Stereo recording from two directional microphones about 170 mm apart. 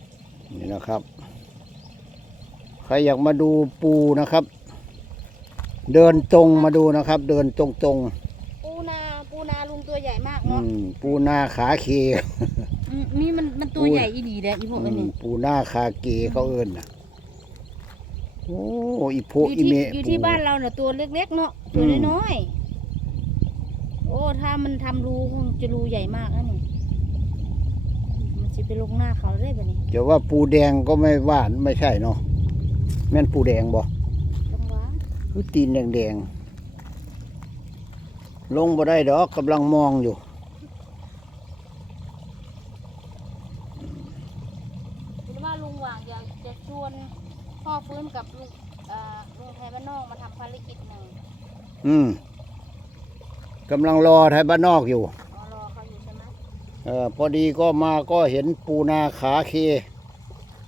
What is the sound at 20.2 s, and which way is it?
Speech, 50° right (ahead or behind).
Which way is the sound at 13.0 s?
60° right (ahead or behind).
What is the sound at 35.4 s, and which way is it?
Speech, 10° left (ahead or behind).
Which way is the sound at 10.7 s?
5° left (ahead or behind).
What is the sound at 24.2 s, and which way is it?
Speech, 50° right (ahead or behind).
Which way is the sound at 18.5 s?
Centre (ahead or behind).